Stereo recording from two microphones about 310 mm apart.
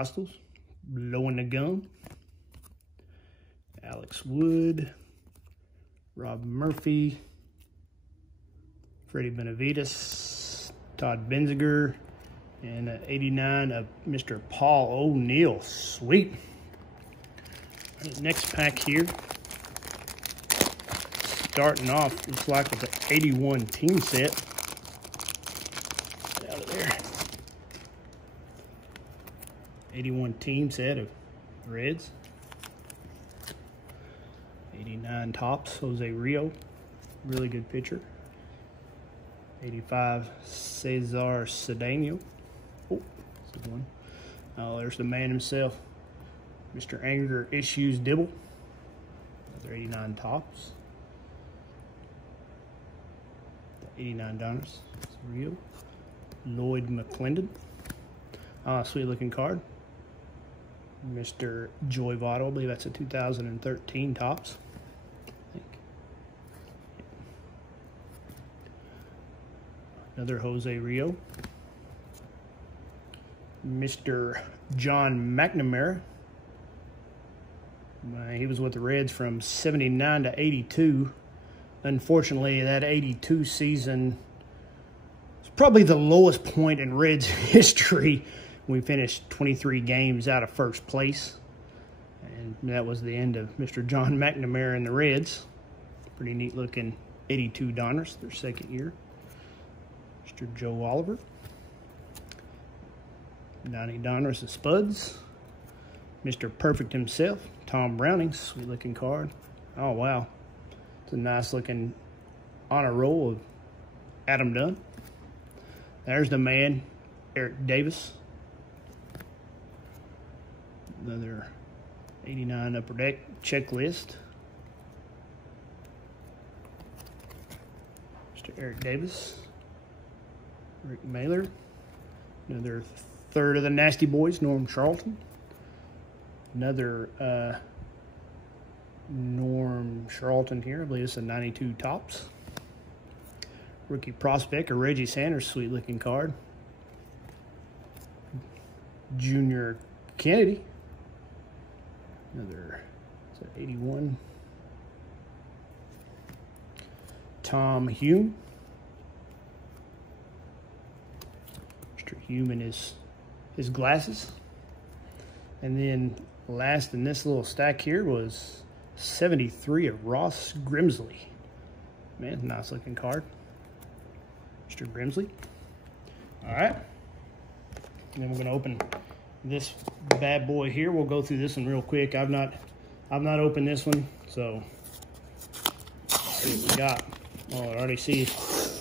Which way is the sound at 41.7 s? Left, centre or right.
Centre.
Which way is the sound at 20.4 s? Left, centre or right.
Centre.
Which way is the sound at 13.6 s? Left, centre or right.
Right.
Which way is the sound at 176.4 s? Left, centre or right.
Centre.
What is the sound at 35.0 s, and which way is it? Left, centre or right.
Speech, right.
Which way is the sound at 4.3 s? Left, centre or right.
Right.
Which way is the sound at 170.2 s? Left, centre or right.
Right.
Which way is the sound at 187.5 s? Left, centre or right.
Centre.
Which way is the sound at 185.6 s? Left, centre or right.
Centre.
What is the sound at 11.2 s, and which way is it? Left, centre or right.
Speech, centre.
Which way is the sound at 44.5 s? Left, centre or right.
Right.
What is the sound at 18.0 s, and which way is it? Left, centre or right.
Speech, centre.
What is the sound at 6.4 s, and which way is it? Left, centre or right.
Speech, centre.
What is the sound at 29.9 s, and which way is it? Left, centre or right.
Speech, centre.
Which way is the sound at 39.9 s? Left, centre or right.
Right.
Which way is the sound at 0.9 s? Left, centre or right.
Right.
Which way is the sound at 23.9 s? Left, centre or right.
Centre.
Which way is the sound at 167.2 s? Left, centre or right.
Right.